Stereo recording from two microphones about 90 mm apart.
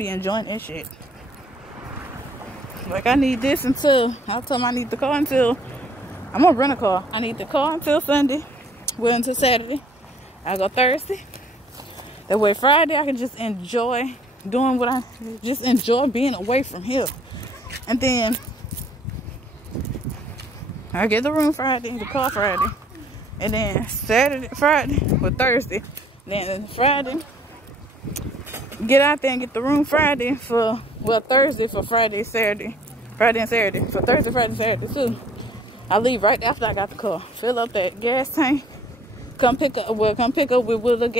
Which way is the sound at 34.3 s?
65° left (ahead or behind).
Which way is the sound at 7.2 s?
75° left (ahead or behind).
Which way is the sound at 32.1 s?
30° left (ahead or behind).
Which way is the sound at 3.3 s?
20° left (ahead or behind).